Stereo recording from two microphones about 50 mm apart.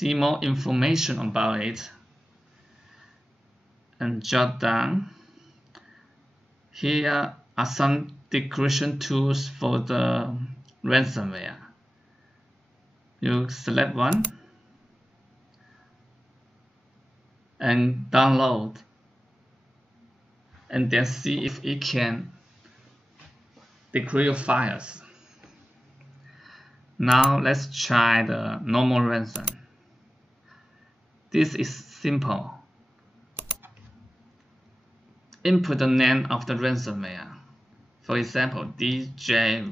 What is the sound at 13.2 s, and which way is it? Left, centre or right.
Speech, centre.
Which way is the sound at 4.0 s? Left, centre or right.
Centre.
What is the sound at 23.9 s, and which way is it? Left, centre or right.
Speech, right.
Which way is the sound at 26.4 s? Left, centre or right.
Centre.